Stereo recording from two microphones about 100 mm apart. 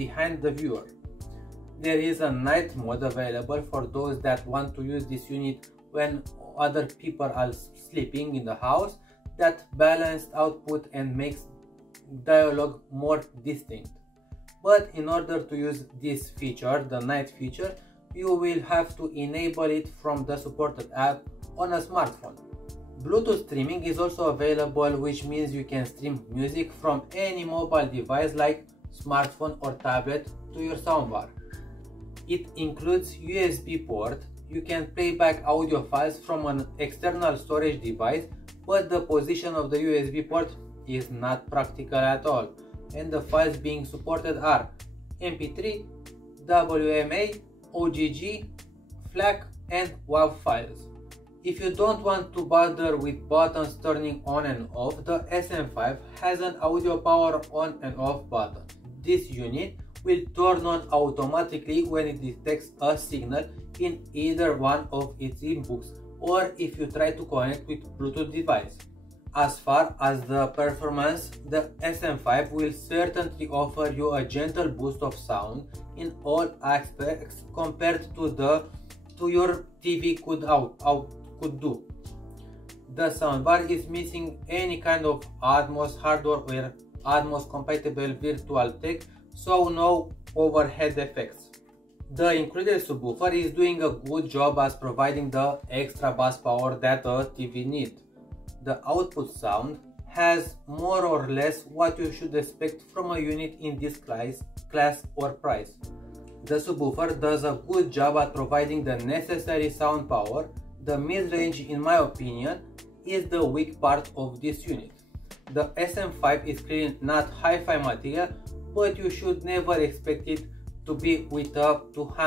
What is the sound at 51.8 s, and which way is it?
Speech, 15° left (ahead or behind).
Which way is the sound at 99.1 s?
5° left (ahead or behind).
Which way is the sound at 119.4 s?
Centre (ahead or behind).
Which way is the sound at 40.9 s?
5° left (ahead or behind).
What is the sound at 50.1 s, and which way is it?
Speech, 5° left (ahead or behind).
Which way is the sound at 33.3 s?
5° left (ahead or behind).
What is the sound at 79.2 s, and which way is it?
Speech, 15° left (ahead or behind).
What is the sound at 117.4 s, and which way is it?
Speech, 15° left (ahead or behind).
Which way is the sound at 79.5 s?
Centre (ahead or behind).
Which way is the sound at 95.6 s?
15° left (ahead or behind).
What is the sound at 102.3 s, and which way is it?
Speech, 15° left (ahead or behind).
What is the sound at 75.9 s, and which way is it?
Speech, 5° left (ahead or behind).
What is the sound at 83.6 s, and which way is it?
A man's voice, 5° left (ahead or behind).